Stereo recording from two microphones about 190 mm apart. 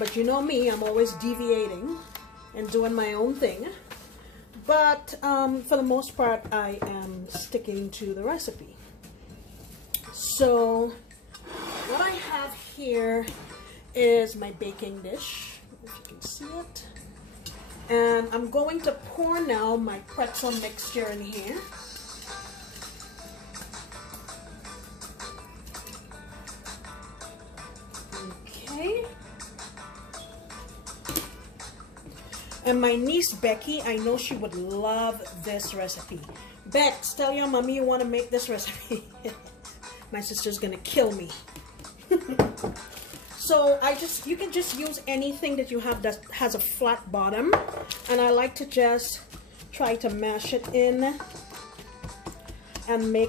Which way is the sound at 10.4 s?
50° left (ahead or behind).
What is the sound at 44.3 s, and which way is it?
Chopping, 45° left (ahead or behind).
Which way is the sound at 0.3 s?
50° left (ahead or behind).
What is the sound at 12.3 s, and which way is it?
A woman's voice, 55° left (ahead or behind).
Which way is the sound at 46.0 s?
50° left (ahead or behind).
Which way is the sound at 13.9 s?
50° left (ahead or behind).